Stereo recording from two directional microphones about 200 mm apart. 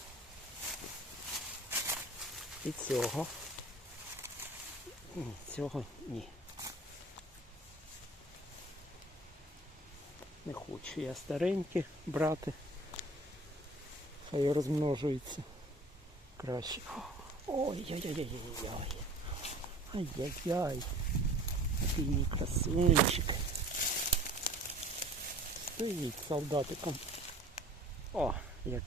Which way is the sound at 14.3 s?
25° right (ahead or behind).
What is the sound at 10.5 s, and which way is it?
Speech, 5° left (ahead or behind).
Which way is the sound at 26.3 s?
25° right (ahead or behind).